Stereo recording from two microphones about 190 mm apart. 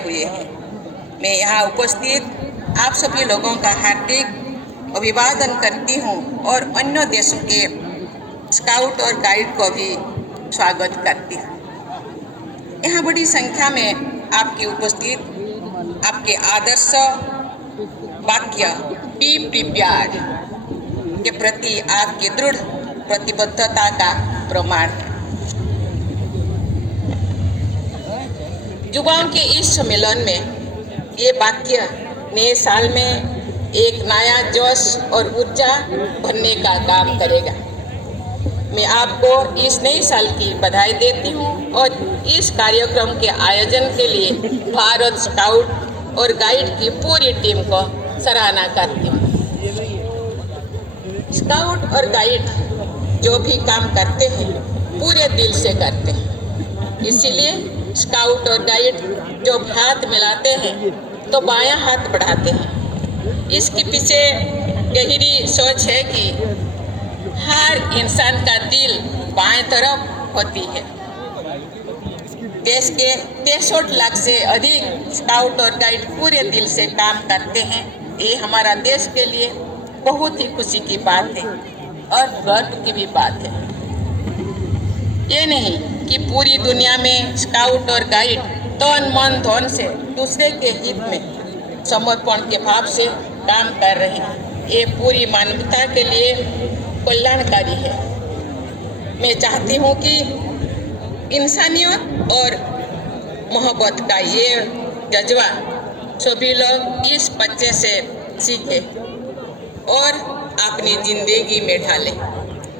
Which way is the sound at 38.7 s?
15° left (ahead or behind).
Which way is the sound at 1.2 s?
30° right (ahead or behind).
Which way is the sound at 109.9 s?
60° left (ahead or behind).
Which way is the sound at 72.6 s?
20° right (ahead or behind).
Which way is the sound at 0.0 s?
30° right (ahead or behind).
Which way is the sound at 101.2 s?
50° left (ahead or behind).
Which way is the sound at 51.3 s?
10° right (ahead or behind).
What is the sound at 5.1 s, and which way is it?
A man's voice, 20° right (ahead or behind).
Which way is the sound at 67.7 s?
30° right (ahead or behind).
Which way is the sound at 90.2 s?
15° left (ahead or behind).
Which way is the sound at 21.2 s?
25° right (ahead or behind).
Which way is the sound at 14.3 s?
20° right (ahead or behind).